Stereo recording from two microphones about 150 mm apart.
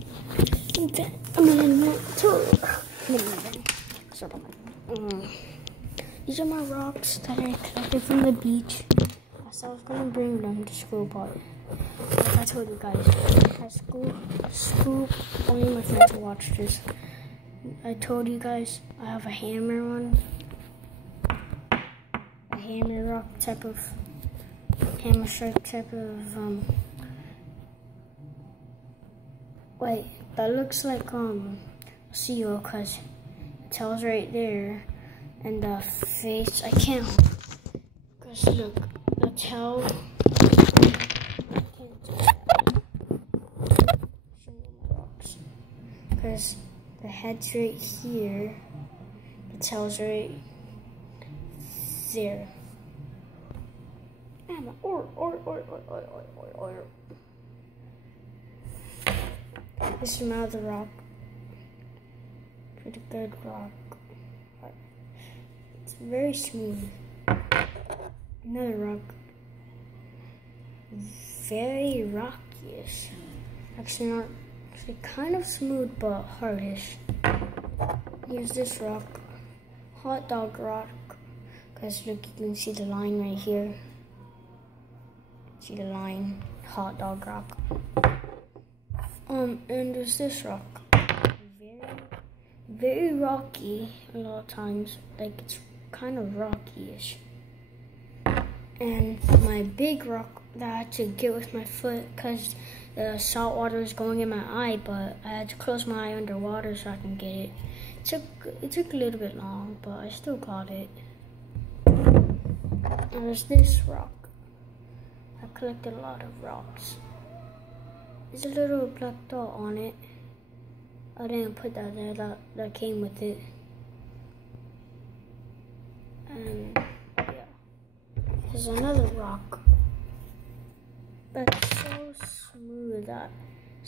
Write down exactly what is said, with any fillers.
Inventor. Um, these are my rocks that I collected from the beach. So I was gonna bring them to school, but like I told you guys, at school, school, only my friends will watch this. I told you guys I have a hammer one, a hammer rock type of, hammer strike type of, um, wait, that looks like, um, a seal, cause it tells right there, and the face, I can't, cause look, the tail, I can't do that. Show me my rocks, cause the head's right here, the tail's right there. And the or, or, or, or, or, or, or. This is another rock. Pretty good rock. It's very smooth. Another rock. Very rocky-ish. Actually not. Actually kind of smooth but hardish. Here's this rock, hot dog rock. Cause look, you can see the line right here. See the line, hot dog rock. Um, and there's this rock. Very, very rocky a lot of times. Like it's kind of rocky-ish. And my big rock that I had to get with my foot because the salt water was going in my eye, but I had to close my eye underwater so I can get it. It took, it took a little bit long, but I still got it. And there's this rock. I collected a lot of rocks. There's a little black dot on it. I didn't put that there, that, that came with it. And yeah. There's another rock that's so smooth that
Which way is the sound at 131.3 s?
10° left (ahead or behind).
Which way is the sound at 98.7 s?
15° left (ahead or behind).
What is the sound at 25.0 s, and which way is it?
A woman's voice, 15° left (ahead or behind).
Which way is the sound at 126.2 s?
10° left (ahead or behind).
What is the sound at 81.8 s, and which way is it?
Speech, 20° left (ahead or behind).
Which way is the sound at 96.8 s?
10° left (ahead or behind).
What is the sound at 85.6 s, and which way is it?
A woman's voice, 15° left (ahead or behind).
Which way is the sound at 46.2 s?
20° left (ahead or behind).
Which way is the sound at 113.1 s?
25° left (ahead or behind).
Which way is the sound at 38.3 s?
45° right (ahead or behind).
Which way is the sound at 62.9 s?
20° left (ahead or behind).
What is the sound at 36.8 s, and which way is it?
Speech, centre (ahead or behind).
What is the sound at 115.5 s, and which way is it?
A woman's voice, 15° left (ahead or behind).